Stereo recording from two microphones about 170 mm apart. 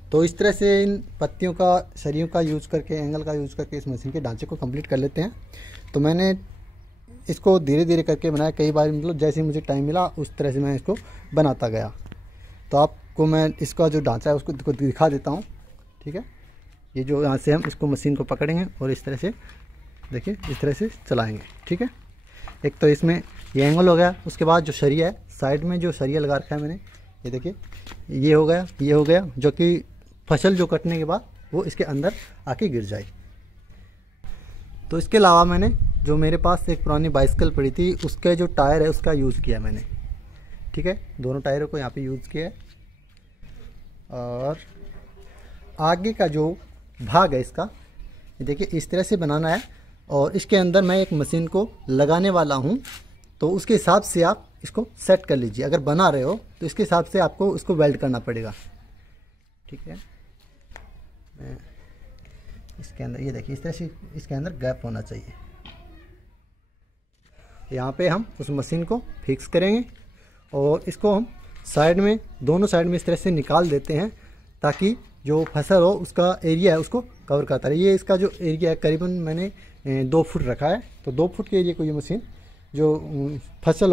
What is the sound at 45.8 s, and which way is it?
Speech, 10° right (ahead or behind).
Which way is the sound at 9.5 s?
25° right (ahead or behind).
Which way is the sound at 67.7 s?
10° right (ahead or behind).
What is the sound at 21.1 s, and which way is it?
Speech, 15° right (ahead or behind).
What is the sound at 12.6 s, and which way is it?
Speech, 20° right (ahead or behind).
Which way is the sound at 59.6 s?
10° right (ahead or behind).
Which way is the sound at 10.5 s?
10° right (ahead or behind).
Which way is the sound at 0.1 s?
30° right (ahead or behind).